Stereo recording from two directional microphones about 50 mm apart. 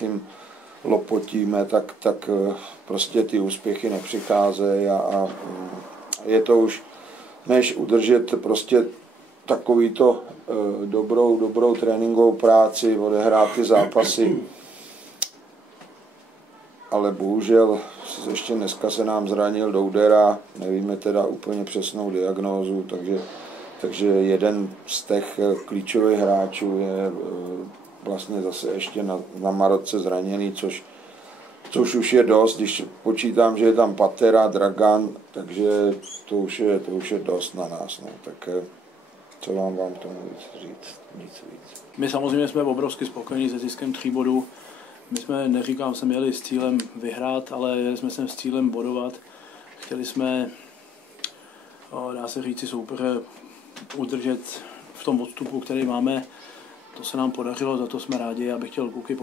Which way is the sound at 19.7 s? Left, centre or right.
Right.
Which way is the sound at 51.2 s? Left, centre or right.
Left.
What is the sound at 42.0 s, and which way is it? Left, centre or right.
Speech, left.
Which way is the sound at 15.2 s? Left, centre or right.
Right.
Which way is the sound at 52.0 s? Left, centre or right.
Left.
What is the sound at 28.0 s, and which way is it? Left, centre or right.
Speech, right.